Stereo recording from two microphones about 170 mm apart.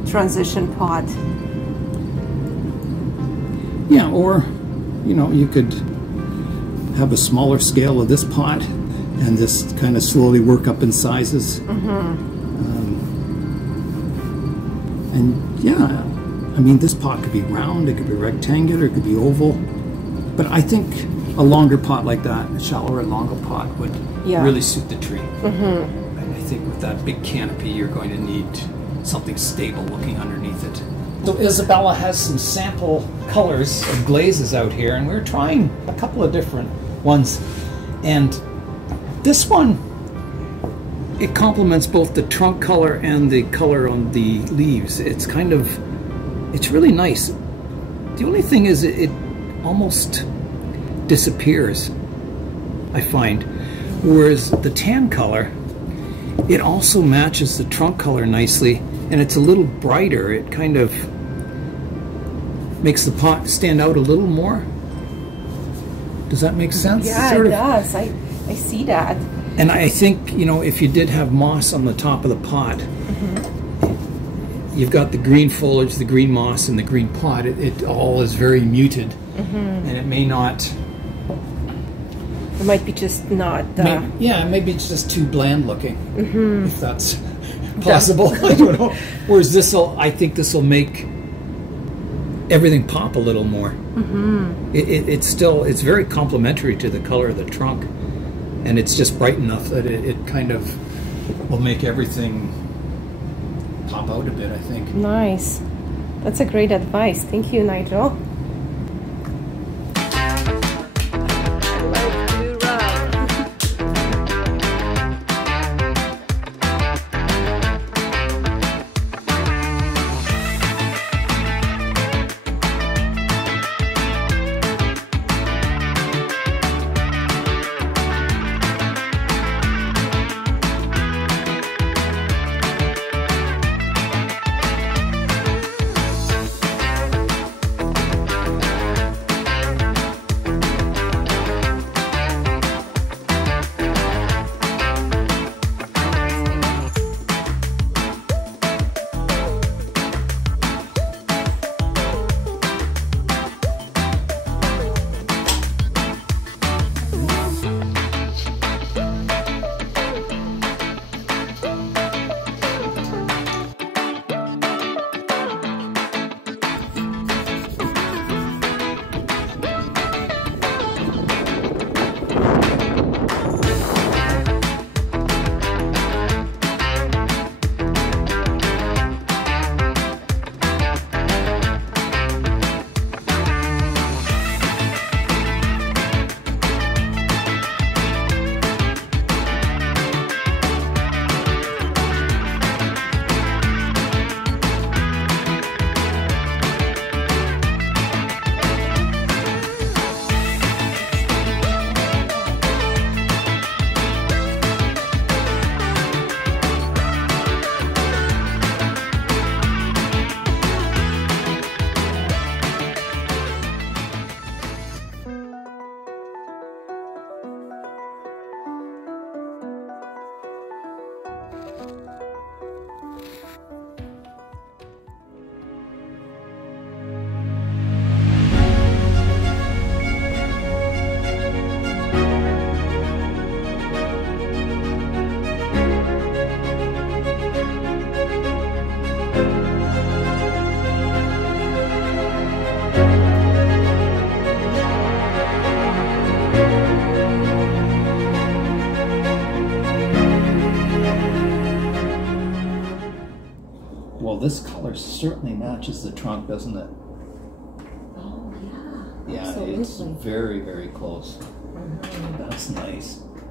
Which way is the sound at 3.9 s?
30° left (ahead or behind).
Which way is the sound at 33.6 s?
50° right (ahead or behind).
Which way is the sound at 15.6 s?
25° left (ahead or behind).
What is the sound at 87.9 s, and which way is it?
Speech, 40° right (ahead or behind).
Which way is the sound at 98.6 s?
90° right.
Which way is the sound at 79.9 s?
15° right (ahead or behind).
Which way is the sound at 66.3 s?
85° right.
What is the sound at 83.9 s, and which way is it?
Speech, 40° right (ahead or behind).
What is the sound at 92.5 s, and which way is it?
Speech, 85° right.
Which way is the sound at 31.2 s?
30° right (ahead or behind).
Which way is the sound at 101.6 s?
35° right (ahead or behind).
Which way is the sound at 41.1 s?
90° right.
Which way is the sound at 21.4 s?
20° left (ahead or behind).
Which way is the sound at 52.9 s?
75° right (ahead or behind).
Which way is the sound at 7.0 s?
25° left (ahead or behind).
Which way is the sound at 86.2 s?
10° right (ahead or behind).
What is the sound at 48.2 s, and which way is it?
Speech, 70° right (ahead or behind).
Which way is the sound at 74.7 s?
75° right (ahead or behind).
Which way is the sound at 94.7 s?
85° right.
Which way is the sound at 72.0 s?
90° right.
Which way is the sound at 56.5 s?
80° right.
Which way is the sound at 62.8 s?
80° right.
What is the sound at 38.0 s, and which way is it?
Speech, 40° right (ahead or behind).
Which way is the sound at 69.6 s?
60° right (ahead or behind).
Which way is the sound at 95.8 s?
75° right (ahead or behind).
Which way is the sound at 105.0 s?
Centre (ahead or behind).